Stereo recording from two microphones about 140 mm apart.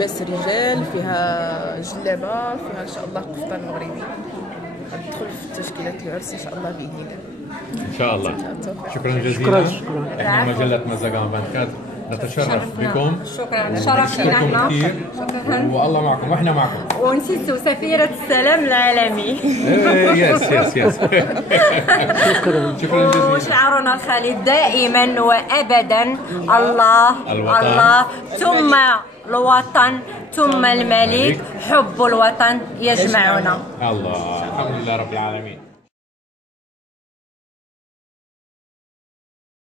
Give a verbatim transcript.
لباس رجال فيها جلابه فيها ان شاء الله قفطان مغربي غتدخل في تشكيلات العرس ان شاء الله باذن الله. ان شاء الله. شكرا جزيلا. شكرا. احنا مجله مزاغان أربعة وعشرين نتشرف بكم. شكرا. شرفتنا احنا. شكرا. والله معكم واحنا معكم. ونسيتوا سفيره السلام العالمي. يس يس يس. شكرا. شكرا جزيلا. وشعارنا الخالد دائما وابدا الله الله ثم الوطن ثم الملك حب الوطن يجمعنا. الله الحمد لله رب العالمين.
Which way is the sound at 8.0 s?
65° left (ahead or behind).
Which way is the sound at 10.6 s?
60° left (ahead or behind).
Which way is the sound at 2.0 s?
15° left (ahead or behind).